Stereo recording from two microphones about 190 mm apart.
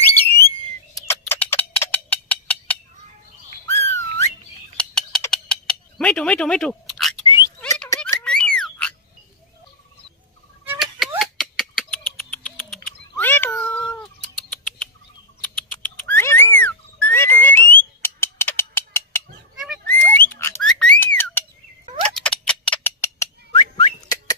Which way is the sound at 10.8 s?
Centre (ahead or behind).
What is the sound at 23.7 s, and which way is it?
Whistling, 25° left (ahead or behind).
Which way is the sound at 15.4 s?
5° left (ahead or behind).